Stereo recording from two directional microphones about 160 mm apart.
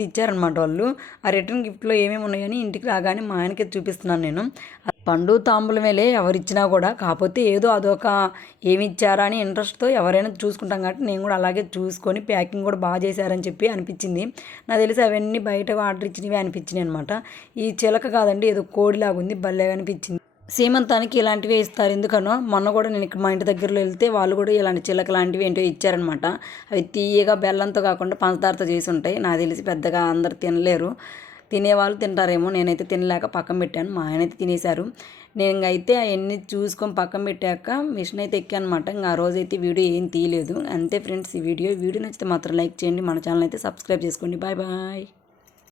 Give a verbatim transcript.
ఇచ్చారనమాట వాళ్ళు. ఆ రిటర్న్ గిఫ్ట్లో ఏమేమి ఉన్నాయని ఇంటికి రాగానే మా ఆయనకి చూపిస్తున్నాను నేను. పండు తాంబూలమేలే ఎవరిచ్చినా కూడా, కాకపోతే ఏదో అదొక ఏమి ఇచ్చారా అని ఇంట్రెస్ట్తో ఎవరైనా చూసుకుంటాం కాబట్టి నేను కూడా అలాగే చూసుకొని ప్యాకింగ్ కూడా బాగా చేశారని చెప్పి అనిపించింది. నాకు తెలిసి అవన్నీ బయట ఆర్డర్ ఇచ్చినవి అనిపించినాయి అనమాట. ఈ చిలక కాదండి, ఏదో కోడిలాగా ఉంది, భలే అనిపించింది. సీమంతానికి ఇలాంటివే ఇస్తారు ఎందుకనో. మొన్న కూడా నేను ఇక్కడ మా ఇంటి దగ్గరలో వెళ్తే వాళ్ళు కూడా ఇలాంటి చిలక లాంటివి ఏంటో ఇచ్చారనమాట. అవి తీయగా బెల్లంతో కాకుండా పంచదారతో చేసి ఉంటాయి. నాకు తెలిసి పెద్దగా అందరు తినలేరు, తినేవాళ్ళు తింటారేమో. నేనైతే తినలేక పక్కన పెట్టాను, మా ఆయన అయితే తినేశారు. నేను అయితే అవన్నీ చూసుకొని పక్కన పెట్టాక మిషన్ అయితే ఎక్కాను అనమాట. ఇంకా ఆ రోజైతే వీడియో ఏం తీయలేదు. అంతే ఫ్రెండ్స్ ఈ వీడియో. వీడియో నచ్చితే మాత్రం లైక్ చేయండి, మన ఛానల్ అయితే సబ్స్క్రైబ్ చేసుకోండి. Bye bye.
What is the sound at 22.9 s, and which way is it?
Speech, 20° left (ahead or behind).